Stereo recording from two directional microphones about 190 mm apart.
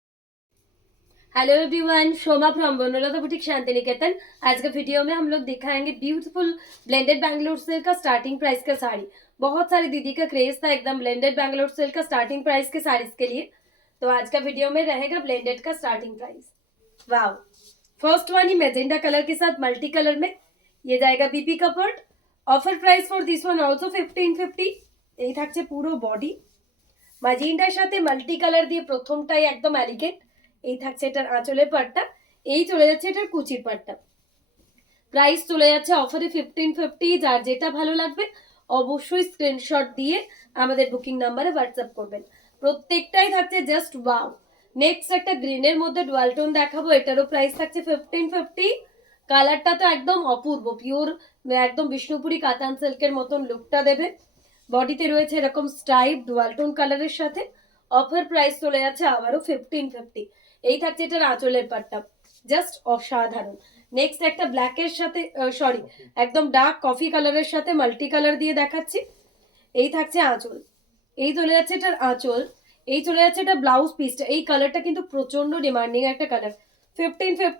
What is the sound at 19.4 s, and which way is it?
A woman's voice, 15° right (ahead or behind).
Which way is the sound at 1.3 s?
15° right (ahead or behind).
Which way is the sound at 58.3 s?
20° right (ahead or behind).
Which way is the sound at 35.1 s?
20° right (ahead or behind).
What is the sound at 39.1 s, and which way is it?
A woman's voice, 20° right (ahead or behind).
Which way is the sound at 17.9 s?
15° right (ahead or behind).